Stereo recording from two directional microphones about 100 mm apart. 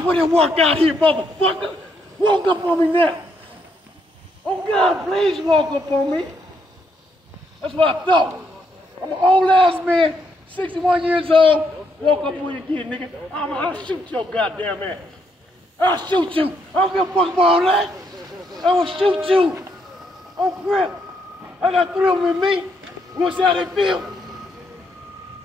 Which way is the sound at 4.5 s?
5° left (ahead or behind).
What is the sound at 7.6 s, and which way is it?
Speech, 65° right (ahead or behind).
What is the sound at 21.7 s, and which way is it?
A man's voice, 5° right (ahead or behind).